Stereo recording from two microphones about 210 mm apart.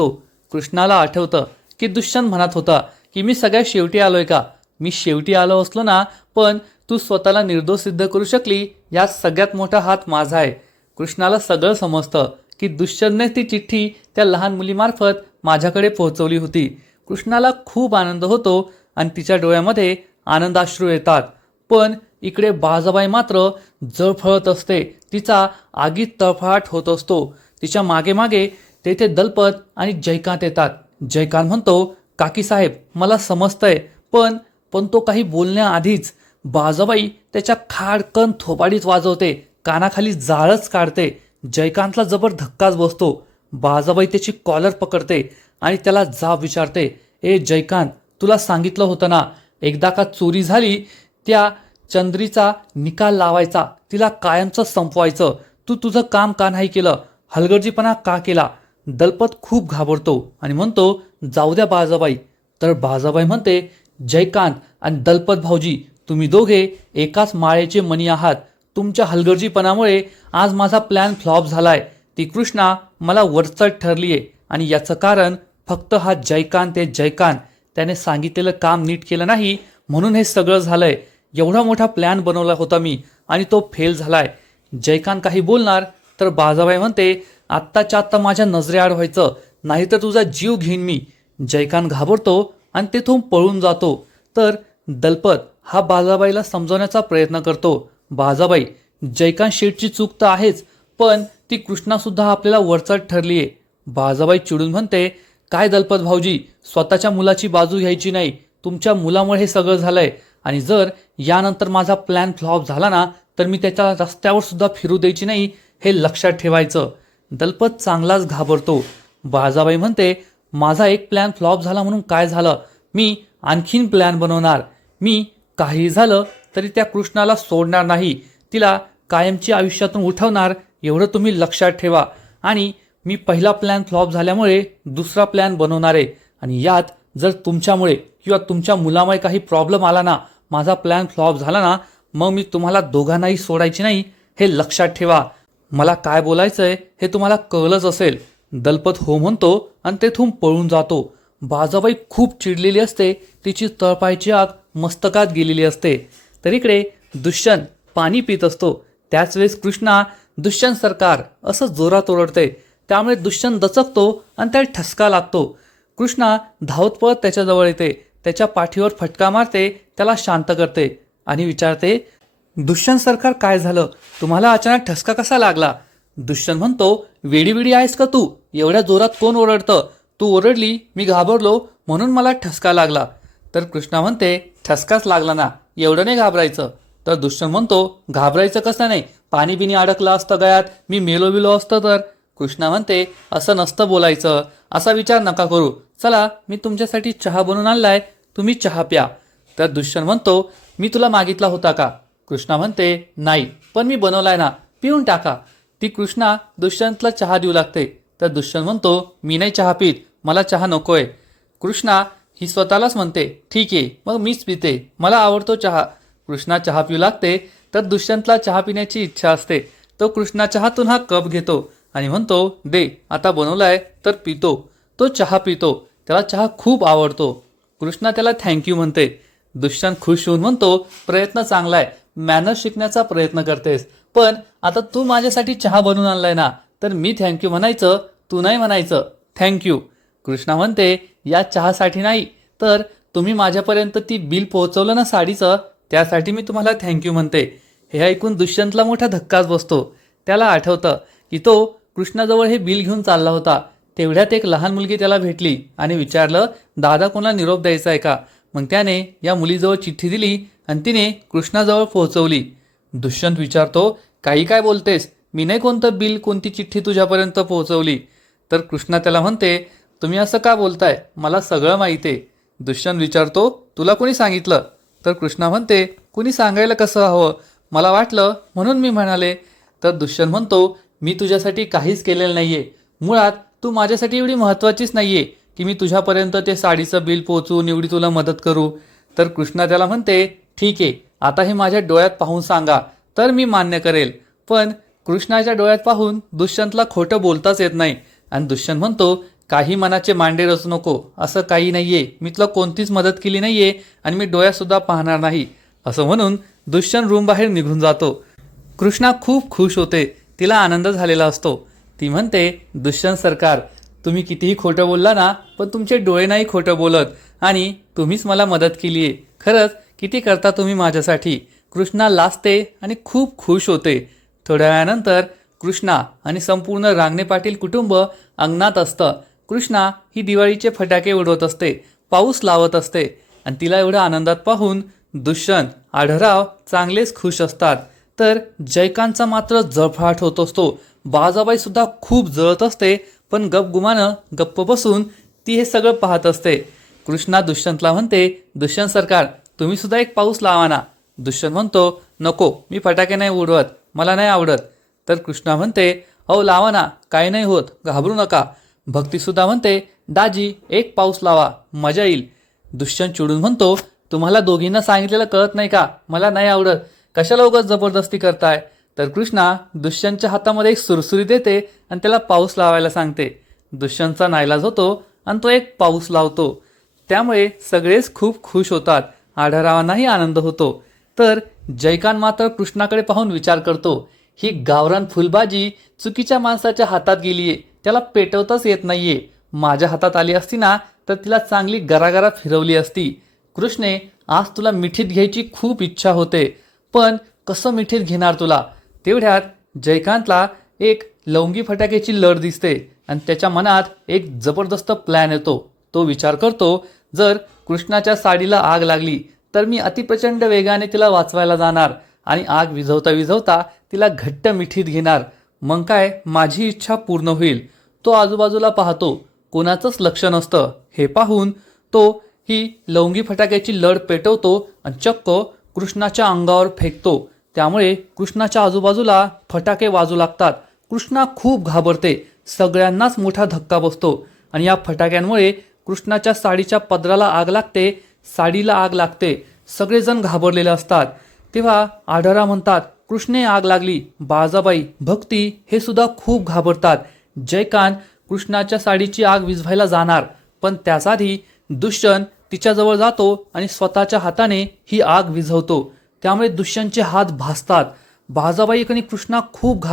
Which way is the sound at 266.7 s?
30° right (ahead or behind).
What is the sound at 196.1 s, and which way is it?
Speech, 5° right (ahead or behind).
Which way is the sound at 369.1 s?
20° right (ahead or behind).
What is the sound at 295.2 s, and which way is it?
Speech, 25° right (ahead or behind).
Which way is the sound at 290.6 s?
25° right (ahead or behind).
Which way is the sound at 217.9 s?
25° right (ahead or behind).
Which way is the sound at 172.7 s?
10° left (ahead or behind).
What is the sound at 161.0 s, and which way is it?
Speech, centre (ahead or behind).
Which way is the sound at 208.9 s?
5° right (ahead or behind).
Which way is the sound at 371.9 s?
5° left (ahead or behind).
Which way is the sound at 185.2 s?
25° right (ahead or behind).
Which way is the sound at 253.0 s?
10° right (ahead or behind).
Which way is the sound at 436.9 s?
5° left (ahead or behind).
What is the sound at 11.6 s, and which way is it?
Speech, 20° right (ahead or behind).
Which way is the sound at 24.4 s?
20° right (ahead or behind).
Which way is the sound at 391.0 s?
20° right (ahead or behind).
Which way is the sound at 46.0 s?
Centre (ahead or behind).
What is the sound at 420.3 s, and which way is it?
Speech, 5° left (ahead or behind).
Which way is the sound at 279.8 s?
20° right (ahead or behind).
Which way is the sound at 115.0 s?
Centre (ahead or behind).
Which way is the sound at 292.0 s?
30° right (ahead or behind).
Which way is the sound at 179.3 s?
10° right (ahead or behind).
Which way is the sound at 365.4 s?
20° right (ahead or behind).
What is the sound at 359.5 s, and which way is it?
A man's voice, 25° right (ahead or behind).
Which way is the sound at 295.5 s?
5° right (ahead or behind).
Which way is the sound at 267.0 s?
Centre (ahead or behind).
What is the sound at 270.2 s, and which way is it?
Speech, 20° right (ahead or behind).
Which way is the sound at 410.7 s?
20° right (ahead or behind).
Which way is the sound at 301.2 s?
25° right (ahead or behind).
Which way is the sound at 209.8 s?
25° right (ahead or behind).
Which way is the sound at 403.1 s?
20° right (ahead or behind).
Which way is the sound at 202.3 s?
30° right (ahead or behind).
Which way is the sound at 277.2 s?
20° right (ahead or behind).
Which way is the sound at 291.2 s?
5° right (ahead or behind).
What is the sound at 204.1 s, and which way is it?
Speech, 10° right (ahead or behind).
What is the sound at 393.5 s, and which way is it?
A man's voice, 20° right (ahead or behind).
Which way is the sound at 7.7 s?
Centre (ahead or behind).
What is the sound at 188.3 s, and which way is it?
Speech, 30° right (ahead or behind).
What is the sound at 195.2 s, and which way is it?
Speech, 25° right (ahead or behind).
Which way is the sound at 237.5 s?
30° right (ahead or behind).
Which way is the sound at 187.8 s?
10° right (ahead or behind).